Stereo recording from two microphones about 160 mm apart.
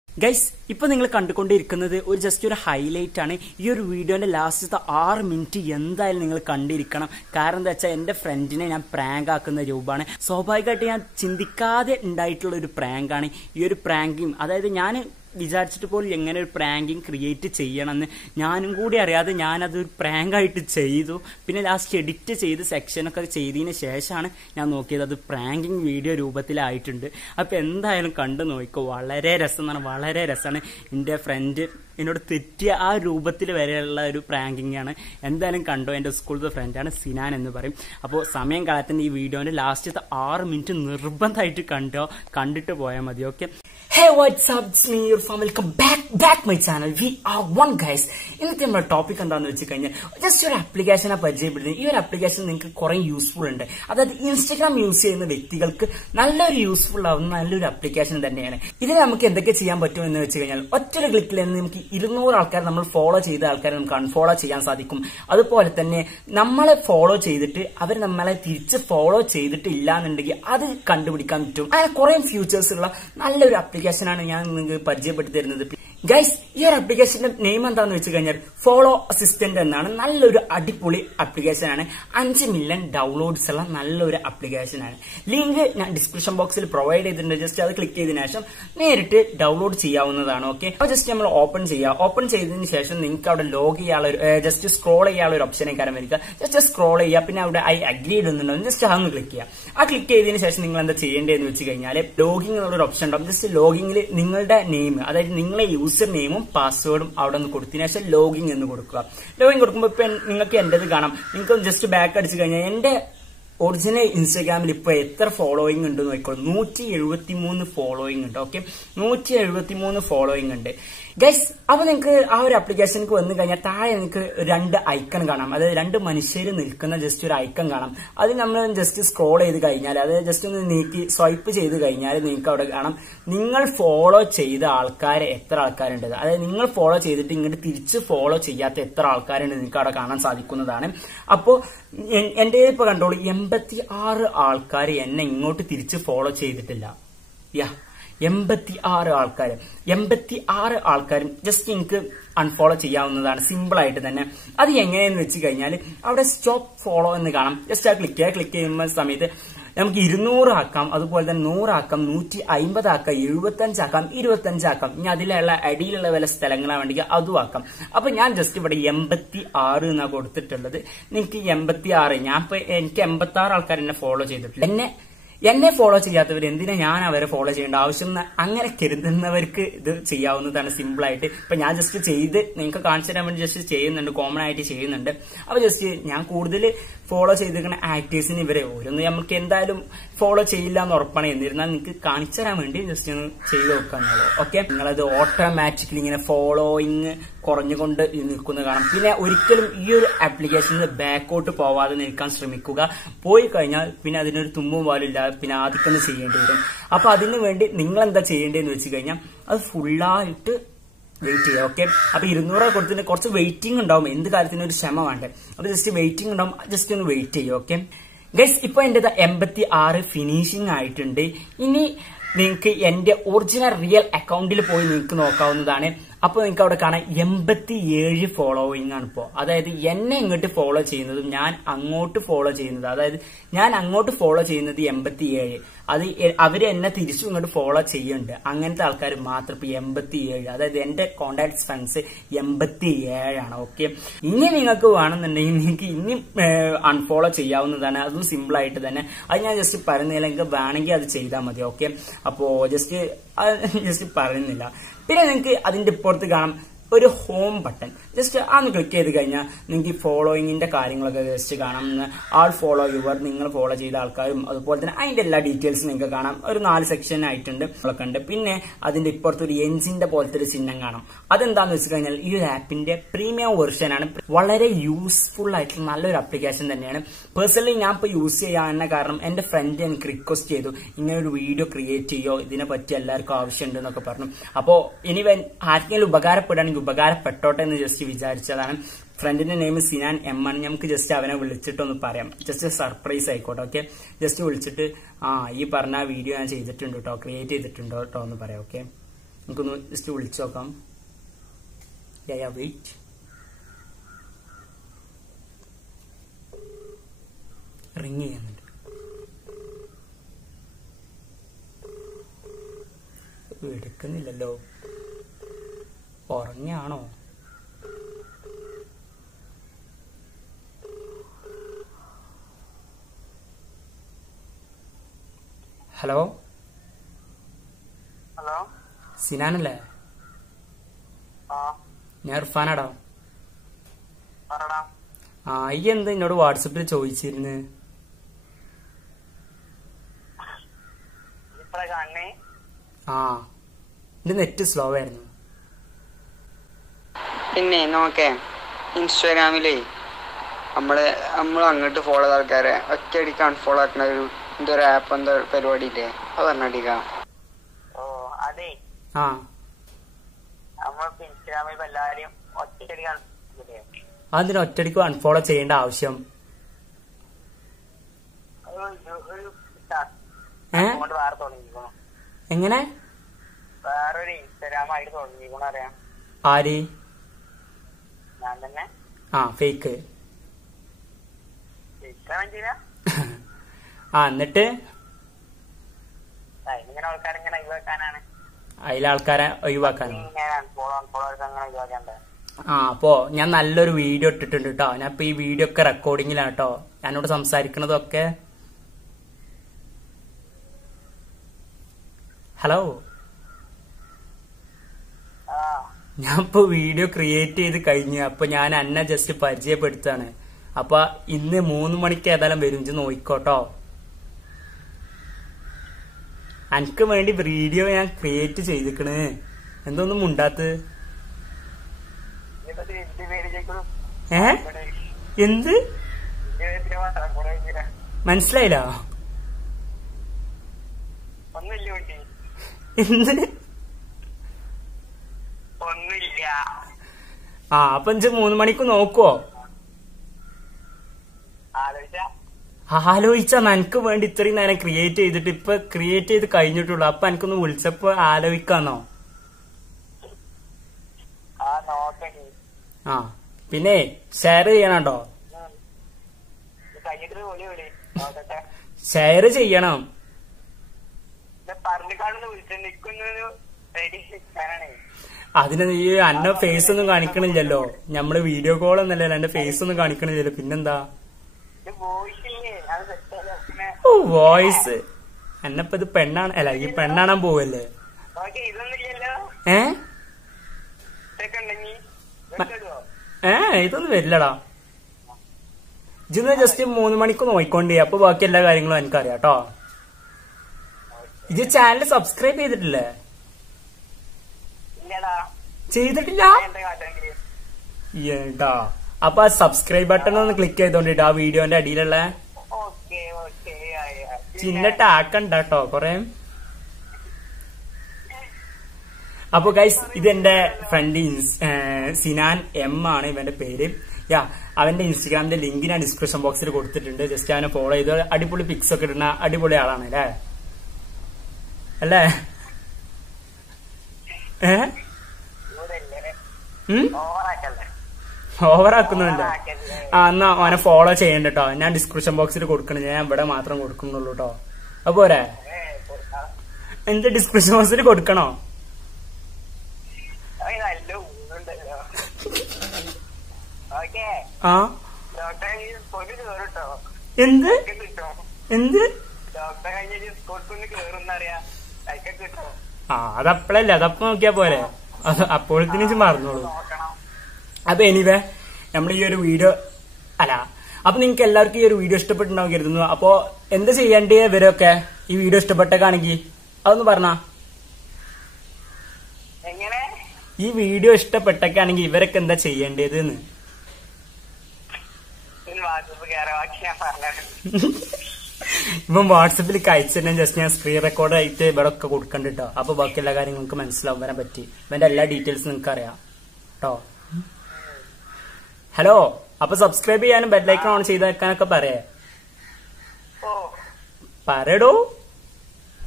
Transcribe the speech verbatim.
Guys, ഇപ്പൊ നിങ്ങൾ കണ്ടുകൊണ്ടിരിക്കുന്നത് ഒരു ജസ്റ്റ് ഒരു ഹൈലൈറ്റ് ആണ്. ഈ ഒരു വീഡിയോന്റെ ലാസ്റ്റത്തെ ആറ് മിനിറ്റ് എന്തായാലും നിങ്ങൾ കണ്ടിരിക്കണം. കാരണം എന്താ വെച്ചാൽ എന്റെ ഫ്രണ്ടിനെ ഞാൻ പ്രാങ്ക് ആക്കുന്ന രൂപമാണ്. സ്വാഭാവികമായിട്ട് ഞാൻ ചിന്തിക്കാതെ ഉണ്ടായിട്ടുള്ള ഒരു പ്രാങ്ക് ആണ് ഈ ഒരു പ്രാങ്കിങ്. അതായത് ഞാൻ വിചാരിച്ചിട്ട് പോലും എങ്ങനെ ഒരു പ്രാങ്കിങ് ക്രിയേറ്റ് ചെയ്യണമെന്ന് ഞാനും കൂടി അറിയാതെ ഞാനതൊരു പ്രാങ്കായിട്ട് ചെയ്തു. പിന്നെ ലാസ്റ്റ് എഡിറ്റ് ചെയ്ത് സെക്ഷനൊക്കെ ചെയ്തതിന് ശേഷമാണ് ഞാൻ നോക്കിയത് അത് പ്രാങ്കിങ് വീഡിയോ രൂപത്തിലായിട്ടുണ്ട്. അപ്പൊ എന്തായാലും കണ്ടു നോക്കിക്കോ, വളരെ രസം എന്നാണ്, വളരെ രസമാണ്. എൻ്റെ ഫ്രണ്ട് എന്നോട് തെറ്റിയ ആ രൂപത്തിൽ വരെയുള്ള ഒരു പ്രാങ്കിങ് ആണ്. എന്തായാലും കണ്ടോ, എൻ്റെ സ്കൂളിലത്തെ ഫ്രണ്ടാണ് സിനാൻ എന്ന് പറയും. അപ്പോൾ സമയം കാലത്തിന്റെ ഈ വീഡിയോന്റെ ലാസ്റ്റത്തെ ആറ് മിനിറ്റ് നിർബന്ധമായിട്ട് കണ്ടോ, കണ്ടിട്ട് പോയാൽ മതി. Okay, hey what's up, it's me your fam, welcome back back my channel. We are one guys. ഇന്നത്തെ നമ്മുടെ ടോപ്പിക് എന്താണെന്ന് വെച്ച് കഴിഞ്ഞാൽ ജസ്റ്റ് ഒരു ആപ്ലിക്കേഷനെ പരിചയപ്പെടുന്നത്. ഈ ഒരു ആപ്ലിക്കേഷൻ നിങ്ങൾക്ക് കുറെ യൂസ്ഫുൾ ഉണ്ട്. അതായത് ഇൻസ്റ്റാഗ്രാം യൂസ് ചെയ്യുന്ന വ്യക്തികൾക്ക് നല്ലൊരു യൂസ്ഫുൾ ആവുന്ന നല്ലൊരു ആപ്ലിക്കേഷൻ തന്നെയാണ്. ഇതിൽ നമുക്ക് എന്തൊക്കെ ചെയ്യാൻ പറ്റും എന്ന് വെച്ച് കഴിഞ്ഞാൽ ഒറ്റൊരു ക്ലിക്കിൽ തന്നെ നമുക്ക് ഇരുന്നൂറ് ആൾക്കാർ നമ്മൾ ഫോളോ ചെയ്ത ആൾക്കാരെ നമുക്ക് അൺഫോളോ ചെയ്യാൻ സാധിക്കും. അതുപോലെ തന്നെ നമ്മളെ ഫോളോ ചെയ്തിട്ട് അവർ നമ്മളെ തിരിച്ച് ഫോളോ ചെയ്തിട്ടില്ല എന്നുണ്ടെങ്കിൽ അത് കണ്ടുപിടിക്കാൻ പറ്റും. അങ്ങനെ കുറെ ഫ്യൂച്ചേഴ്സ് ഉള്ള നല്ലൊരു ആപ്ലിക്കേഷനാണ് ഞാൻ നിങ്ങൾക്ക് പരിചയപ്പെടുത്തി തരുന്നത്. ഗൈസ്, ഈ ഒരു ആപ്ലിക്കേഷന്റെ നെയിം എന്താണെന്ന് വെച്ച് കഴിഞ്ഞാൽ ഫോളോ അസിസ്റ്റന്റ് എന്നാണ്. നല്ലൊരു അടിപൊളി ആപ്ലിക്കേഷൻ ആണ്. അഞ്ച് മില്യൺ ഡൗൺലോഡ്സ് ഉള്ള നല്ലൊരു ആപ്ലിക്കേഷൻ ആണ്. ലിങ്ക് ഞാൻ ഡിസ്ക്രിപ്ഷൻ ബോക്സിൽ പ്രൊവൈഡ് ചെയ്തിട്ടുണ്ട്. ജസ്റ്റ് അത് ക്ലിക്ക് ചെയ്തതിനു ശേഷം നേരിട്ട് ഡൗൺലോഡ് ചെയ്യാവുന്നതാണ്. ഓക്കെ, അപ്പോൾ ജസ്റ്റ് നമ്മൾ ഓപ്പൺ ചെയ്യുക. ഓപ്പൺ ചെയ്തതിനു ശേഷം നിങ്ങൾക്ക് അവിടെ ലോഗ് ചെയ്യാനുള്ള ജസ്റ്റ് സ്ക്രോൾ ചെയ്യാനുള്ള ഒരു ഓപ്ഷനെ കാര്യം വരിക. ജസ്റ്റ് സ്ക്രോൾ ചെയ്യുക. പിന്നെ അവിടെ ഐ അഗ്രി ഇടുന്നുണ്ടോ ജസ്റ്റ് അതൊന്ന് ക്ലിക്ക് ചെയ്യുക. ആ ക്ലിക്ക് ചെയ്തതിനു ശേഷം നിങ്ങൾ എന്താ ചെയ്യേണ്ടതെന്ന് വെച്ച് കഴിഞ്ഞാൽ ലോഗിൻ എന്നുള്ള ഓപ്ഷൻ ഉണ്ടാവും. ജസ്റ്റ് ലോഗിനിൽ നിങ്ങളുടെ നെയിം, അതായത് നിങ്ങളെ യൂസർ നെയിമും പാസ്വേഡും അവിടെ നിന്ന് കൊടുത്തതിനു ശേഷം ലോഗിൻ എന്ന് കൊടുക്കുക. ലോഗിൻ കൊടുക്കുമ്പോൾ ഇപ്പൊ നിങ്ങൾക്ക് എന്റേത് കാണാം. നിങ്ങൾക്ക് ജസ്റ്റ് ബാക്ക് അടിച്ചു കഴിഞ്ഞാൽ എന്റെ ഒറിജിനൽ ഇൻസ്റ്റാഗ്രാമിൽ ഇപ്പൊ എത്ര ഫോളോയിങ് ഉണ്ട് നോക്കിക്കോളൂ. നൂറ്റി എഴുപത്തി മൂന്ന് ഫോളോയിങ് ഉണ്ട്. ഓക്കെ, നൂറ്റി എഴുപത്തി മൂന്ന് ഫോളോയിങ് ഉണ്ട് ഗൈസ്. അപ്പൊ നിങ്ങൾക്ക് ആ ഒരു ആപ്ലിക്കേഷനിലേക്ക് വന്നു കഴിഞ്ഞാൽ താഴെ നിങ്ങൾക്ക് രണ്ട് ഐക്കൺ കാണാം. അതായത് രണ്ട് മനുഷ്യർ നിൽക്കുന്ന ജസ്റ്റ് ഒരു ഐക്കൺ കാണാം. അത് നമ്മൾ ജസ്റ്റ് സ്ക്രോൾ ചെയ്ത് കഴിഞ്ഞാൽ, അതായത് ജസ്റ്റ് ഒന്ന് നീക്കി സ്വൈപ്പ് ചെയ്ത് കഴിഞ്ഞാൽ നിങ്ങൾക്ക് അവിടെ കാണാം നിങ്ങൾ ഫോളോ ചെയ്ത ആൾക്കാർ എത്ര ആൾക്കാരുണ്ട്. അതായത് നിങ്ങൾ ഫോളോ ചെയ്തിട്ട് ഇങ്ങോട്ട് തിരിച്ച് ഫോളോ ചെയ്യാത്ത എത്ര ആൾക്കാരുണ്ട് നിങ്ങൾക്ക് അവിടെ കാണാൻ സാധിക്കുന്നതാണ്. അപ്പോ എന്റെ ഇപ്പൊ കണ്ടോളൂ, എൺപത്തി ആറ് ആൾക്കാർ എന്നെ ഇങ്ങോട്ട് തിരിച്ച് ഫോളോ ചെയ്തിട്ടില്ല. യാ, എൺപത്തി ആറ് ആൾക്കാർ എൺപത്തി ആറ് ആൾക്കാരും ജസ്റ്റ് എനിക്ക് അൺഫോളോ ചെയ്യാവുന്നതാണ് സിമ്പിൾ ആയിട്ട് തന്നെ. അത് എങ്ങനെയെന്ന് വെച്ച് കഴിഞ്ഞാൽ അവിടെ സ്റ്റോപ്പ് ഫോളോ എന്ന് കാണാം. ജസ്റ്റ് ആ ക്ലിക്ക് ചെയ്യുക. ക്ലിക്ക് ചെയ്യുന്ന സമയത്ത് നമുക്ക് ഇരുന്നൂറ് ആക്കാം, അതുപോലെ തന്നെ നൂറാക്കാം, നൂറ്റി അമ്പത് ആക്കാം, എഴുപത്തി അഞ്ചാക്കാം, ഇരുപത്തി അഞ്ചാക്കാം. ഇനി അതിലുള്ള അടിയിലുള്ള വല്ല സ്ഥലങ്ങളാണ് വേണ്ടെങ്കിൽ അതും ആക്കാം. അപ്പൊ ഞാൻ ജസ്റ്റ് ഇവിടെ എൺപത്തി ആറ് എന്നാ കൊടുത്തിട്ടുള്ളത്. എനിക്ക് എൺപത്തി ആറ് ഞാൻ ഇപ്പൊ എനിക്ക് എൺപത്തി ആറ് ആൾക്കാർ എന്നെ ഫോളോ ചെയ്തിട്ടില്ല. എന്നെ എന്നെ ഫോളോ ചെയ്യാത്തവർ എന്തിനാ ഞാൻ അവരെ ഫോളോ ചെയ്യേണ്ട ആവശ്യം അങ്ങനെ കരുതുന്നവർക്ക് ഇത് ചെയ്യാവുന്നതാണ് സിമ്പിൾ ആയിട്ട്. ഇപ്പൊ ഞാൻ ജസ്റ്റ് ചെയ്ത് നിങ്ങൾക്ക് കാണിച്ചു തരാൻ വേണ്ടി ജസ്റ്റ് ചെയ്യുന്നുണ്ട്, കോമൺ ആയിട്ട് ചെയ്യുന്നുണ്ട്. അപ്പൊ ജസ്റ്റ് ഞാൻ കൂടുതൽ ഫോളോ ചെയ്തിരിക്കുന്ന ആക്ടേഴ്സിന് ഇവരെ ഓരോന്ന് നമുക്ക് എന്തായാലും ഫോളോ ചെയ്യില്ല എന്ന് ഉറപ്പാണ്. എന്നിരുന്നാൽ നിങ്ങൾക്ക് കാണിച്ചു തരാൻ വേണ്ടി ജസ്റ്റ് ഒന്ന് ചെയ്ത് നോക്കാന്നുള്ളൂ. ഓക്കെ, നിങ്ങളത് ഓട്ടോമാറ്റിക്കലി ഇങ്ങനെ ഫോളോയിങ് കുറഞ്ഞുകൊണ്ട് നിൽക്കുന്നത് കാണാം. പിന്നെ ഒരിക്കലും ഈ ഒരു ആപ്ലിക്കേഷനിൽ ബാക്കോട്ട് പോവാതെ നിൽക്കാൻ ശ്രമിക്കുക. പോയി കഴിഞ്ഞാൽ പിന്നെ അതിനൊരു തുമ്പും പോലില്ല, പിന്നെ ആദ്യം ചെയ്യേണ്ടി വരും. അപ്പൊ അതിനു വേണ്ടി നിങ്ങൾ എന്താ ചെയ്യേണ്ടതെന്ന് വെച്ച് കഴിഞ്ഞാൽ അത് ഫുള്ളായിട്ട് വെയിറ്റ് ചെയ്യുക. ഓക്കെ, അപ്പൊ ഇരുന്നൂറ് കൊടുത്തിന് കുറച്ച് വെയിറ്റിംഗ് ഉണ്ടാവും, എന്ത് കാര്യത്തിനും ഒരു ക്ഷമ വേണ്ടേ. അപ്പൊ ജസ്റ്റ് വെയിറ്റിംഗ് ഉണ്ടാവും, ജസ്റ്റ് ഒന്ന് വെയിറ്റ് ചെയ്യുക. ഓക്കെ ഗൈസ്, ഇപ്പൊ എന്റെ എൺപത്തി ആറ് ഫിനിഷിംഗ് ആയിട്ടുണ്ട്. ഇനി നിങ്ങൾക്ക് എന്റെ ഒറിജിനൽ റിയൽ അക്കൗണ്ടിൽ പോയി നിങ്ങൾക്ക് നോക്കാവുന്നതാണ്. അപ്പൊ നിങ്ങൾക്ക് അവിടെ കാണാം എൺപത്തി ഏഴ് ഫോളോയിങ് ആണ് ഇപ്പോ. അതായത് എന്നെ ഇങ്ങോട്ട് ഫോളോ ചെയ്യുന്നതും ഞാൻ അങ്ങോട്ട് ഫോളോ ചെയ്യുന്നത്, അതായത് ഞാൻ അങ്ങോട്ട് ഫോളോ ചെയ്യുന്നത് എൺപത്തി ഏഴ്, അത് അവര് എന്നെ തിരിച്ചും ഇങ്ങോട്ട് ഫോളോ ചെയ്യുന്നുണ്ട്. അങ്ങനത്തെ ആൾക്കാർ മാത്രം ഇപ്പൊ എൺപത്തി ഏഴ്, അതായത് എന്റെ കോണ്ടാക്ട് ഫ്രണ്ട്സ് എൺപത്തി ഏഴാണ്. ഓക്കെ, ഇനി നിങ്ങൾക്ക് വേണമെന്നുണ്ടെങ്കിൽ നിങ്ങൾക്ക് ഇനി അൺഫോളോ ചെയ്യാവുന്നതാണ്, അതും സിമ്പിൾ ആയിട്ട് തന്നെ. അത് ഞാൻ ജസ്റ്റ് പറയുന്നില്ല, നിങ്ങൾക്ക് വേണമെങ്കിൽ അത് ചെയ്താൽ മതി. ഓക്കെ, അപ്പോ ജസ്റ്റ് ജസ്റ്റ് പറയുന്നില്ല. പിന്നെ നിങ്ങൾക്ക് അതിന്റെ ഇപ്പുറത്ത് കാണാം ഒരു ഹോം ബട്ടൺ, ജസ്റ്റ് അന്ന് ക്ലിക്ക് ചെയ്ത് കഴിഞ്ഞാൽ നിങ്ങൾക്ക് ഫോളോയിങ്ങിന്റെ കാര്യങ്ങളൊക്കെ ജസ്റ്റ് കാണാം. ആൾ ഫോളോ യുവർ, നിങ്ങൾ ഫോളോ ചെയ്ത ആൾക്കാരും അതുപോലെ തന്നെ അതിന്റെ എല്ലാ ഡീറ്റെയിൽസും നിങ്ങൾക്ക് കാണാം. ഒരു നാല് സെക്ഷൻ ആയിട്ടുണ്ട് ഒക്കെ ഉണ്ട്. പിന്നെ അതിന്റെ ഇപ്പുറത്ത് ഒരു എൻജിന്റെ പോലത്തെ ഒരു ചിഹ്നം കാണാം. അതെന്താന്ന് വെച്ച് കഴിഞ്ഞാൽ ഈ ഒരു ആപ്പിന്റെ പ്രീമിയം വെർഷൻ ആണ്. വളരെ യൂസ്ഫുൾ ആയിട്ടുള്ള നല്ലൊരു ആപ്ലിക്കേഷൻ തന്നെയാണ്. പേഴ്സണലി ഞാൻ ഇപ്പൊ യൂസ് ചെയ്യാൻ കാരണം എന്റെ ഫ്രണ്ട് എനിക്ക് റിക്വസ്റ്റ് ചെയ്തു ഇങ്ങനെ ഒരു വീഡിയോ ക്രിയേറ്റ് ചെയ്യോ, ഇതിനെ പറ്റി എല്ലാവർക്കും ആവശ്യമുണ്ട് എന്നൊക്കെ പറഞ്ഞു. അപ്പോ ഇനി ആർക്കെങ്കിലും ഉപകാരപ്പെടുകയാണെങ്കിൽ ഉപകാരപ്പെട്ടോട്ടെ എന്ന് ജസ്റ്റ് വിചാരിച്ചതാണ്. ഫ്രണ്ടിന്റെ നെയിം സിനാൻ എം ആണ്. നമുക്ക് ജസ്റ്റ് അവനെ വിളിച്ചിട്ടൊന്ന് പറയാം, ജസ്റ്റ് സർപ്രൈസ് ആയിക്കോട്ടെ. ഓക്കെ, ജസ്റ്റ് വിളിച്ചിട്ട് ആ ഈ പറഞ്ഞ വീഡിയോ ഞാൻ ചെയ്തിട്ടുണ്ട് കേട്ടോ, ക്രിയേറ്റ് ചെയ്തിട്ടുണ്ട് കേട്ടോ എന്ന് പറയാം. ഓക്കെ, നമുക്കൊന്ന് ജസ്റ്റ് വിളിച്ചു നോക്കാം. വെയിറ്റ് റിങ് ചെയ്യുന്നുണ്ട്. എടുക്കുന്നില്ലല്ലോ. ഉറങ്ങാണോ? Hello hello സിനാനല്ലേ? ഞാൻ ഇർഫാനാടാ. ആ ഈ എന്താ എന്നോട് വാട്സപ്പിൽ ചോദിച്ചിരുന്നു? ആ എന്റെ നെറ്റ് സ്ലോ ആയിരുന്നു. പിന്നെ നോക്കേ ഇൻസ്റ്റാഗ്രാമിലേ നമ്മള് നമ്മൾ അങ്ങോട്ട് ഫോളോ ചെയ്ത ആൾക്കാരെ ഒറ്റയടിക്ക് അൺഫോളോ ആക്കണ ഒരു എന്തോ ഒരു ആപ്പ് എന്തോ പരിപാടി ഇല്ലേ? അത് പറഞ്ഞടിക്ക. ഓ അതെ, ആ നമ്മളിപ്പോ ഇൻസ്റ്റാഗ്രാമിൽ എല്ലാരെയും ഒറ്റയടിക്ക് അതിന് ഒറ്റയടിക്ക് അൺഫോളോ ചെയ്യേണ്ട ആവശ്യം? എങ്ങനെ? വേറൊരു ഇൻസ്റ്റാഗ്രാം ആയിട്ട് തുടങ്ങിക്കണ അറിയാം. ആര്? ഞാൻ തന്നെ. ആ ഫേക്ക്. ആ എന്നിട്ട് അതിലാൾക്കാരെ ഒഴിവാക്കാനോ? ആ അപ്പോ ഞാൻ നല്ലൊരു വീഡിയോ ഇട്ടിട്ടുണ്ട് കേട്ടോ. ഞാൻ ഇപ്പൊ ഈ വീഡിയോ ഒക്കെ റെക്കോർഡിങ്ങിലാണ് കേട്ടോ. ഞാനോട് സംസാരിക്കണതൊക്കെ. ഹലോ, ഞാൻ ഇപ്പൊ വീഡിയോ ക്രിയേറ്റ് ചെയ്ത് കഴിഞ്ഞു. അപ്പൊ ഞാൻ എന്നെ ജസ്റ്റ് പരിചയപ്പെടുത്താണ്. അപ്പൊ ഇന്ന് മൂന്ന് മണിക്ക് ഏതായാലും വരും, നോയിക്കോട്ടോ. എനിക്ക് വേണ്ടി വീഡിയോ ഞാൻ ക്രിയേറ്റ് ചെയ്തിക്കണ്. എന്തൊന്നും മുണ്ടാത്ത്? ഏ എന്ത് മനസ്സിലായില്ല? എന്തിന്? ആ അപ്പൊ ഇഞ്ച് മൂന്ന് മണിക്ക് നോക്കുവോ? ആലോചിച്ചാ എനിക്ക് വേണ്ടി ഇത്രയും നേരം ക്രിയേറ്റ് ചെയ്തിട്ട് ഇപ്പൊ ക്രിയേറ്റ് ചെയ്ത് കഴിഞ്ഞിട്ടുള്ളൂ. അപ്പൊ എനിക്കൊന്ന് വിളിച്ചപ്പോ ആലോചിക്കാന്നോ? ആ പിന്നെ ഷെയർ ചെയ്യണോ? ഷെയർ ചെയ്യണം. അതിന് നീ എന്റെ ഫേസ് ഒന്നും കാണിക്കണില്ലല്ലോ. നമ്മള് വീഡിയോ കോൾ ഒന്നല്ലല്ലോ, എന്റെ ഫേസ് ഒന്നും കാണിക്കണില്ലല്ലോ. പിന്നെന്താ വോയിസ്? എന്നപ്പ ഇത് പെണ്ണാണ്, അല്ല ഈ പെണ്ണാണാൻ പോവല്ലേ? ഏ ഏ ഇതൊന്നും വരില്ലടാ. ഇജിന്ന് ജസ്റ്റ് മൂന്ന് മണിക്ക് നോയിക്കൊണ്ടേ. അപ്പൊ ബാക്കി എല്ലാ കാര്യങ്ങളും എനിക്കറിയാം കേട്ടോ. ഇത് ചാനൽ സബ്സ്ക്രൈബ് ചെയ്തിട്ടില്ലേ? ചെയ്തിട്ടില്ല? ഏട്ടാ അപ്പൊ ആ സബ്സ്ക്രൈബ് ബട്ടൺ ഒന്ന് ക്ലിക്ക് ചെയ്തോണ്ടിട്ട് ആ വീഡിയോന്റെ അടിയിലുള്ള ചിന്നിട്ട് ആക്കണ്ട കേട്ടോ കൊറേ. അപ്പൊ ഗൈസ് ഇതെന്റെ ഫ്രണ്ട് സിനാൻ എം ആണ് ഇവന്റെ പേര്. യാ അവന്റെ ഇൻസ്റ്റാഗ്രാമിന്റെ ലിങ്ക് ഞാൻ ഡിസ്ക്രിപ്ഷൻ ബോക്സിൽ കൊടുത്തിട്ടുണ്ട്. ജസ്റ്റ് അവനെ ഫോളോ ചെയ്ത് അടിപൊളി പിക്സ് ഒക്കെ ഇടുന്ന അടിപൊളി ആളാണ് അല്ലേ? അല്ലേ? ഏ ഓവറാക്കുന്നുണ്ട്. ആ എന്നാ അവനെ ഫോളോ ചെയ്യണ്ട കേട്ടോ. ഞാൻ ഡിസ്ക്രിപ്ഷൻ ബോക്സിൽ കൊടുക്കണേ, ഞാൻ ഇവിടെ മാത്രം കൊടുക്കുന്നുള്ളൂ കേട്ടോ. അപ്പോരെ എന്റെ ഡിസ്ക്രിപ്ഷൻ ബോക്സിൽ കൊടുക്കണോ? ആ എന്ത് എന്ത്? ആ അതപ്പഴല്ലേ, അതപ്പ നോക്കിയാ പോരെ. അത് അപ്പോഴത്തേനും മറന്നോളൂ. അപ്പൊ എനിവേ നമ്മൾ ഈ ഒരു വീഡിയോ അല്ല അപ്പൊ നിങ്ങൾക്ക് എല്ലാവർക്കും ഈ ഒരു വീഡിയോ ഇഷ്ടപ്പെട്ടുണ്ടാവും കരുതുന്നു. അപ്പൊ എന്താ ചെയ്യേണ്ടേ ഇവരൊക്കെ ഈ വീഡിയോ ഇഷ്ടപ്പെട്ടേക്കാണെങ്കിൽ അതൊന്ന് പറഞ്ഞാ. ഈ വീഡിയോ ഇഷ്ടപ്പെട്ടേക്കാണെങ്കിൽ ഇവരൊക്കെ എന്താ ചെയ്യേണ്ടത് എന്ന്? ഇപ്പം വാട്സപ്പിൽ അയച്ചിട്ട് ജസ്റ്റ് ഞാൻ സ്ക്രീൻ റെക്കോർഡ് ആയിട്ട് ഇവിടെ ഒക്കെ കൊടുക്കണ്ടിട്ടോ. അപ്പൊ ബാക്കി എല്ലാ കാര്യങ്ങളും നിങ്ങൾക്ക് മനസ്സിലാവും വരാൻ പറ്റി. ഇവന്റെ എല്ലാ ഡീറ്റെയിൽസും നിങ്ങൾക്ക് അറിയാം കേട്ടോ. ഹലോ, അപ്പൊ സബ്സ്ക്രൈബ് ചെയ്യാനും ബെല്ലൈക്കൺ ഓൺ ചെയ്ത് വെക്കാനൊക്കെ പറയേ പറയടോ.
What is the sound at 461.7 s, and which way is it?
Speech, centre (ahead or behind).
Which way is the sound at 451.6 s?
5° left (ahead or behind).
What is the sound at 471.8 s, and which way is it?
Telephone, 5° left (ahead or behind).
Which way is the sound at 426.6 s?
10° left (ahead or behind).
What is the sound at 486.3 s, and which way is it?
Speech, 15° right (ahead or behind).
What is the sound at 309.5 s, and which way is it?
Telephone dialing, 10° right (ahead or behind).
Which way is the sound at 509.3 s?
15° right (ahead or behind).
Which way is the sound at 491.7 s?
15° right (ahead or behind).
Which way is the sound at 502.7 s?
Centre (ahead or behind).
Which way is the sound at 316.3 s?
10° right (ahead or behind).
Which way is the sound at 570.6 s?
10° right (ahead or behind).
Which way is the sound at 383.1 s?
15° right (ahead or behind).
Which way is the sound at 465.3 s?
15° right (ahead or behind).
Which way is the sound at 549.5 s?
5° left (ahead or behind).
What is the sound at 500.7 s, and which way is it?
Speech, 15° right (ahead or behind).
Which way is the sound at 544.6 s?
20° right (ahead or behind).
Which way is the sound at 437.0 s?
15° right (ahead or behind).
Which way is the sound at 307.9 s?
15° right (ahead or behind).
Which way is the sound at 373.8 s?
5° left (ahead or behind).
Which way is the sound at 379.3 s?
15° right (ahead or behind).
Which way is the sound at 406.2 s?
15° right (ahead or behind).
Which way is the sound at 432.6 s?
15° right (ahead or behind).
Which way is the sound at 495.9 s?
15° right (ahead or behind).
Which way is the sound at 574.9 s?
5° left (ahead or behind).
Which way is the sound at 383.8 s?
10° right (ahead or behind).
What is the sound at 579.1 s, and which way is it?
Speech, 15° right (ahead or behind).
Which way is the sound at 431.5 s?
5° left (ahead or behind).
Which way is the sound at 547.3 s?
15° right (ahead or behind).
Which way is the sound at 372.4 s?
15° right (ahead or behind).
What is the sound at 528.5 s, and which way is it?
Speech, 15° right (ahead or behind).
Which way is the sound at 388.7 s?
15° right (ahead or behind).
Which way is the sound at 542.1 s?
20° right (ahead or behind).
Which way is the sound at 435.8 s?
5° left (ahead or behind).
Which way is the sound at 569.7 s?
5° left (ahead or behind).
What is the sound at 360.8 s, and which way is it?
Speech, 5° left (ahead or behind).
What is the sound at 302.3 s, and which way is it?
A man's voice, 15° right (ahead or behind).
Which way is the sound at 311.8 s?
15° right (ahead or behind).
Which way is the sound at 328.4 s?
5° left (ahead or behind).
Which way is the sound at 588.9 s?
15° right (ahead or behind).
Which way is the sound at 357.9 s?
5° left (ahead or behind).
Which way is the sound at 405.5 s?
5° left (ahead or behind).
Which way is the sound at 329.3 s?
15° right (ahead or behind).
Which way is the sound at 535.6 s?
5° right (ahead or behind).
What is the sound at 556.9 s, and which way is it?
Radio, 5° left (ahead or behind).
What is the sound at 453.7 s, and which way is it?
A man's voice, 15° right (ahead or behind).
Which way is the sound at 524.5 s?
15° right (ahead or behind).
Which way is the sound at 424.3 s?
15° right (ahead or behind).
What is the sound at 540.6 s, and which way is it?
Radio, centre (ahead or behind).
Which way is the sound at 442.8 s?
10° right (ahead or behind).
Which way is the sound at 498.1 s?
15° right (ahead or behind).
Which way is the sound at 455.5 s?
Centre (ahead or behind).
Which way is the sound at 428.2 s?
10° right (ahead or behind).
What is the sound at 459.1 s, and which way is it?
A man's voice, 15° right (ahead or behind).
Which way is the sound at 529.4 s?
5° left (ahead or behind).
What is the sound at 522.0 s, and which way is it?
Speech, 15° right (ahead or behind).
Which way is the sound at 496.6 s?
Centre (ahead or behind).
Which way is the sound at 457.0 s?
Centre (ahead or behind).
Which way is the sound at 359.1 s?
15° right (ahead or behind).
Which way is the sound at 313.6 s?
15° right (ahead or behind).